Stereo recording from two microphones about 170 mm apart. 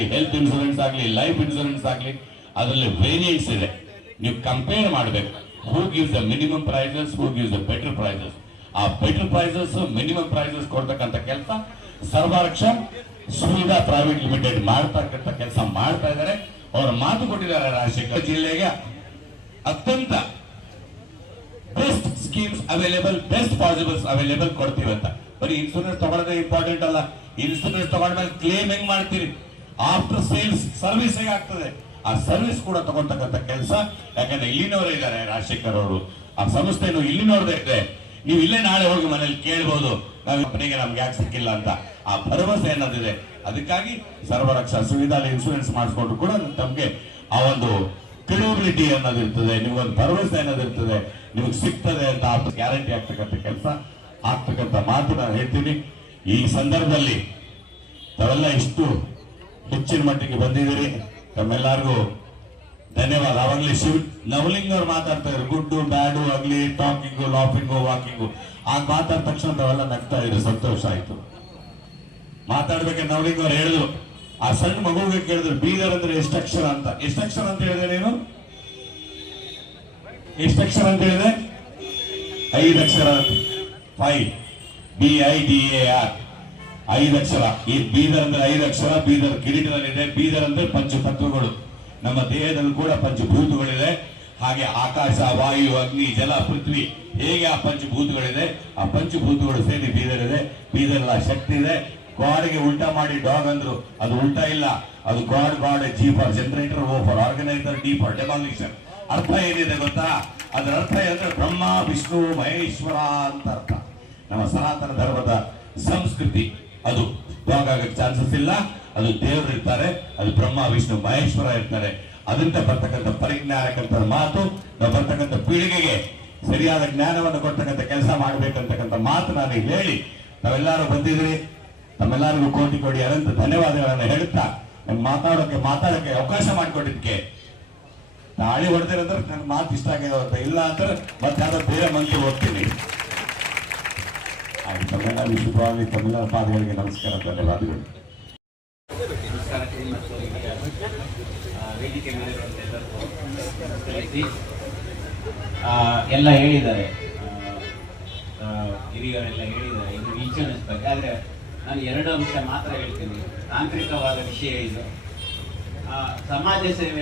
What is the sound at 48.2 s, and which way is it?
A man's voice, 45° right (ahead or behind).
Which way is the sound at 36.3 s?
45° right (ahead or behind).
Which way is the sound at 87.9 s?
45° right (ahead or behind).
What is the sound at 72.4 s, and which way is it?
A man's voice, 45° right (ahead or behind).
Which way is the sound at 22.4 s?
40° right (ahead or behind).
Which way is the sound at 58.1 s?
45° right (ahead or behind).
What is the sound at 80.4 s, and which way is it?
Speech, 45° right (ahead or behind).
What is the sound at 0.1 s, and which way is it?
A man's voice, 45° right (ahead or behind).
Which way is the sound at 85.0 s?
45° right (ahead or behind).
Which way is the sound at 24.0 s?
40° right (ahead or behind).